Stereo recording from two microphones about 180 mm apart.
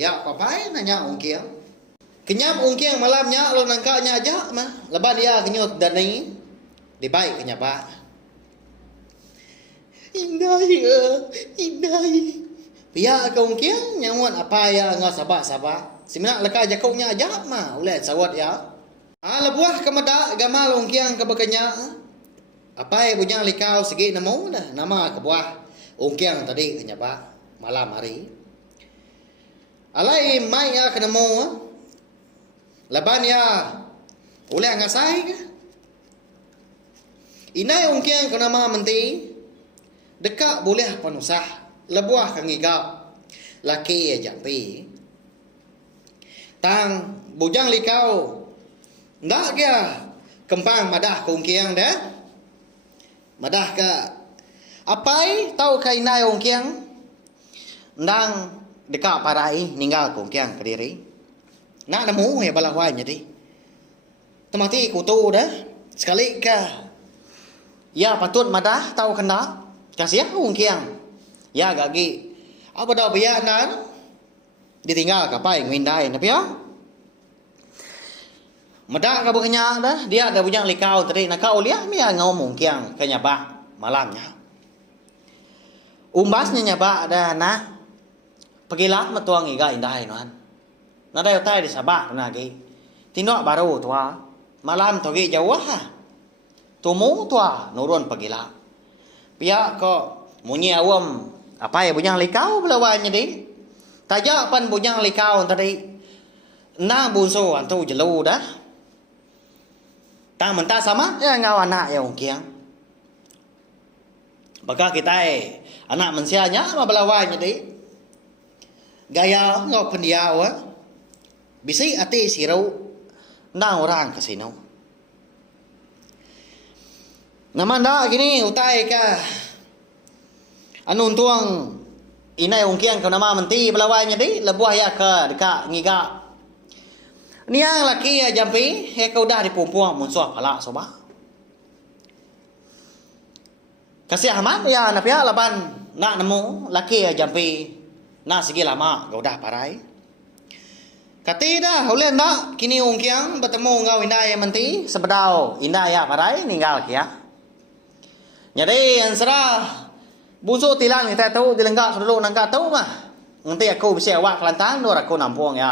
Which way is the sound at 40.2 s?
55° right (ahead or behind).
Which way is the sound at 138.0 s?
35° right (ahead or behind).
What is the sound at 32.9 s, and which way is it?
Speech, 60° right (ahead or behind).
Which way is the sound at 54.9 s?
35° right (ahead or behind).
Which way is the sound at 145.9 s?
35° right (ahead or behind).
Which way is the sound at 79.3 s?
20° right (ahead or behind).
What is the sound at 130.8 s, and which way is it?
Speech, 35° right (ahead or behind).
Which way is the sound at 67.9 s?
30° right (ahead or behind).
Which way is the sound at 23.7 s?
55° right (ahead or behind).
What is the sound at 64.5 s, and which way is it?
A man's voice, 45° right (ahead or behind).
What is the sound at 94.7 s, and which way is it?
A man's voice, 30° right (ahead or behind).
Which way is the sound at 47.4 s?
55° right (ahead or behind).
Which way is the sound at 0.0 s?
55° right (ahead or behind).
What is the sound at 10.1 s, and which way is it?
A woman's voice, 50° right (ahead or behind).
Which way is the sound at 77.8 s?
10° right (ahead or behind).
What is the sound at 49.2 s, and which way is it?
A man's voice, 55° right (ahead or behind).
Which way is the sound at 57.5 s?
20° right (ahead or behind).